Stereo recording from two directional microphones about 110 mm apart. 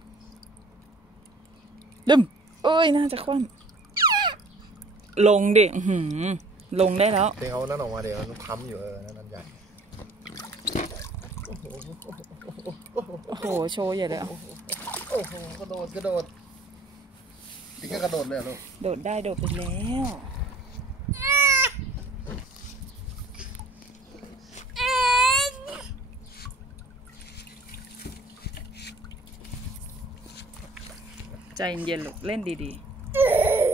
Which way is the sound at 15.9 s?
10° right (ahead or behind).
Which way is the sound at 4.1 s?
45° right (ahead or behind).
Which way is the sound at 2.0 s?
45° right (ahead or behind).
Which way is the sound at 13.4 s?
25° right (ahead or behind).